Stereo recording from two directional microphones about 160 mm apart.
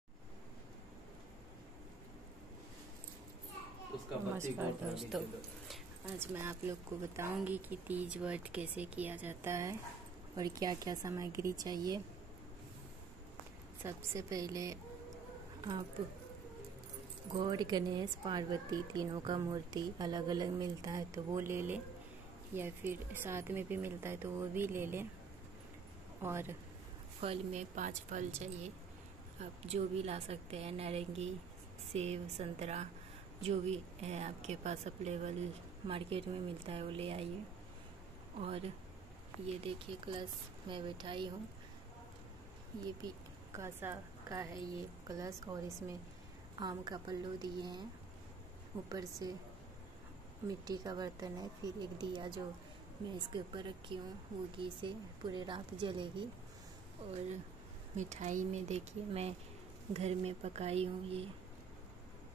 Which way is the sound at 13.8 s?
20° right (ahead or behind).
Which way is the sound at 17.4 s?
25° right (ahead or behind).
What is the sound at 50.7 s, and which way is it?
Speech, 25° right (ahead or behind).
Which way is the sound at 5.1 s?
Centre (ahead or behind).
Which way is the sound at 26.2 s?
15° right (ahead or behind).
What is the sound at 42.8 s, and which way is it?
A woman's voice, 20° right (ahead or behind).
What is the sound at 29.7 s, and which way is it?
A woman's voice, 40° right (ahead or behind).